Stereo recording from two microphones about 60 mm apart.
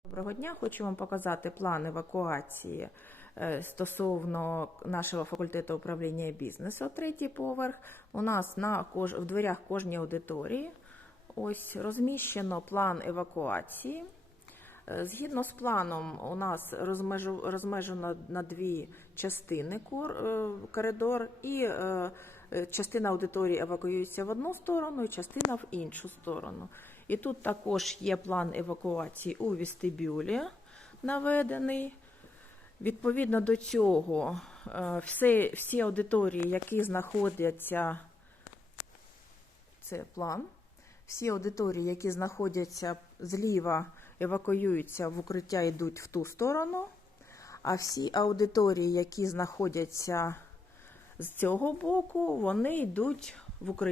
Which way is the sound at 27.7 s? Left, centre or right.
Centre.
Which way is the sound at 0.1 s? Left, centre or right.
Left.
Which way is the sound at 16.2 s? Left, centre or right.
Left.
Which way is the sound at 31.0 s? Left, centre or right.
Left.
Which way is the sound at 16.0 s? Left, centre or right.
Centre.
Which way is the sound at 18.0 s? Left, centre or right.
Left.